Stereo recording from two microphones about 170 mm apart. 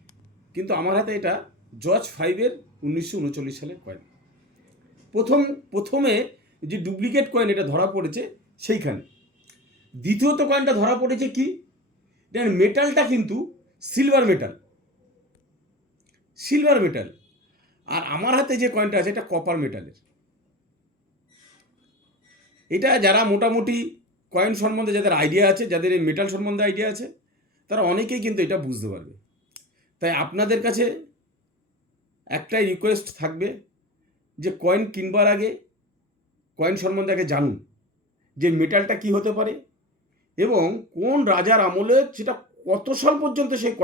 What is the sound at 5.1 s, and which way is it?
Speech, 75° right (ahead or behind).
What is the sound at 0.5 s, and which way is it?
Speech, 65° right (ahead or behind).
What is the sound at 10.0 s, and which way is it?
Speech, 75° right (ahead or behind).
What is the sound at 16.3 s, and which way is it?
Speech, 65° right (ahead or behind).